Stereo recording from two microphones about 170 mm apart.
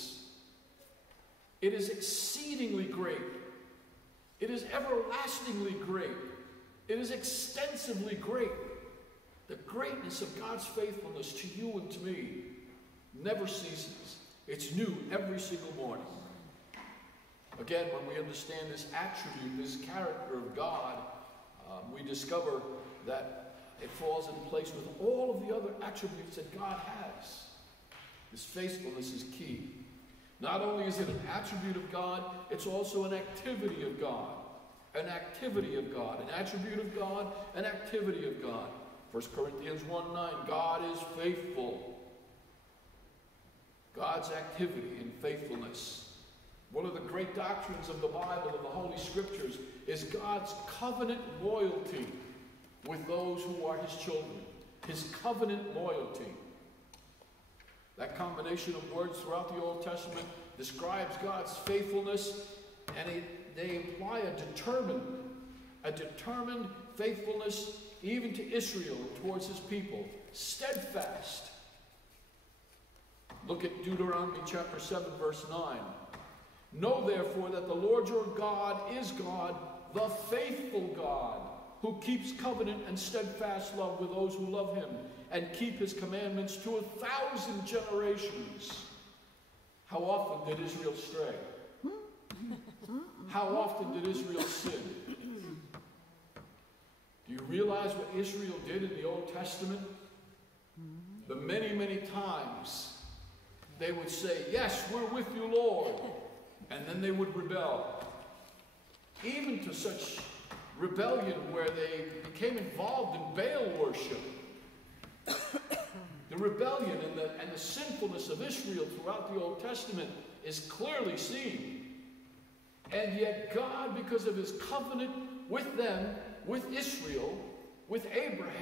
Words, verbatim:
It is exceedingly great. It is everlastingly great. It is extensively great. The greatness of God's faithfulness to you and to me never ceases. It's new every single morning. Again, when we understand this attribute, this character of God, um, we discover that it falls in place with all of the other attributes that God has. This faithfulness is key. Not only is it an attribute of God, it's also an activity of God. An activity of God. An attribute of God, an activity of God. First Corinthians one nine, God is faithful. God's activity and faithfulness. One of the great doctrines of the Bible, of the Holy Scriptures, is God's covenant loyalty with those who are his children. His covenant loyalty. That combination of words throughout the Old Testament describes God's faithfulness, and it, they imply a determined, a determined faithfulness even to Israel and towards his people. Steadfast. Look at Deuteronomy chapter seven, verse nine. Know therefore that the Lord your God is God, the faithful God, who keeps covenant and steadfast love with those who love him and keep his commandments to a thousand generations. How often did Israel stray? How often did Israel sin? Do you realize what Israel did in the Old Testament? The many, many times they would say, yes, we're with you, Lord. And then they would rebel. Even to such rebellion where they became involved in Baal worship. The rebellion and the, and the sinfulness of Israel throughout the Old Testament is clearly seen. And yet God, because of his covenant with them, with Israel, with Abraham,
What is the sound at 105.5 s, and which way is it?
Speech, 30° left (ahead or behind).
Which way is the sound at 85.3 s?
Centre (ahead or behind).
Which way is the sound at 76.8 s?
Centre (ahead or behind).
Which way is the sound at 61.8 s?
Centre (ahead or behind).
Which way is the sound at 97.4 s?
Centre (ahead or behind).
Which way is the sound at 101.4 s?
Centre (ahead or behind).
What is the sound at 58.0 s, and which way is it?
A man's voice, centre (ahead or behind).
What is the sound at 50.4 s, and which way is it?
A man's voice, centre (ahead or behind).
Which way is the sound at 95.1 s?
35° left (ahead or behind).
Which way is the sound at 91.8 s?
25° left (ahead or behind).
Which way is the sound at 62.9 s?
15° right (ahead or behind).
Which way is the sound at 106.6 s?
Centre (ahead or behind).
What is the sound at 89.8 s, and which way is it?
A man's voice, centre (ahead or behind).